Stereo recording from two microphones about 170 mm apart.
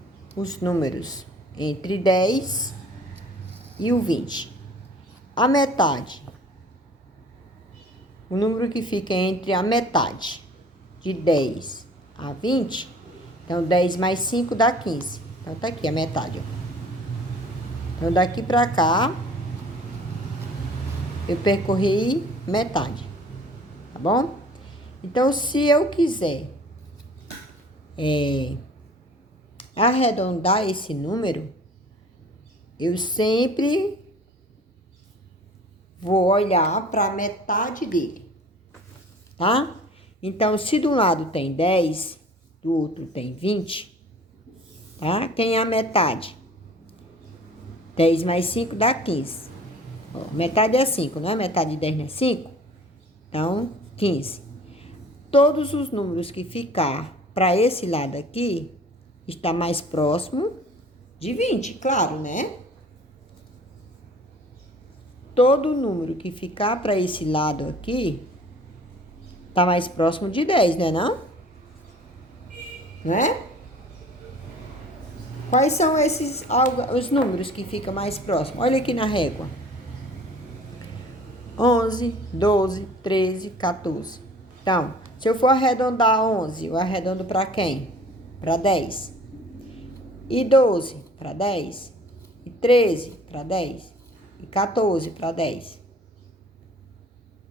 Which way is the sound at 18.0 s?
25° left (ahead or behind).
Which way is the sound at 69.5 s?
30° left (ahead or behind).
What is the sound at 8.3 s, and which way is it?
A woman's voice, 20° left (ahead or behind).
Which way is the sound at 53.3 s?
35° left (ahead or behind).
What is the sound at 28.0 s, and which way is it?
A woman's voice, 30° left (ahead or behind).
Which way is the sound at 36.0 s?
30° left (ahead or behind).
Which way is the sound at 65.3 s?
35° left (ahead or behind).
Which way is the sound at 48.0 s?
35° left (ahead or behind).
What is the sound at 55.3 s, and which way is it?
A woman's voice, 30° left (ahead or behind).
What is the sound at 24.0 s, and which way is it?
A woman's voice, 25° left (ahead or behind).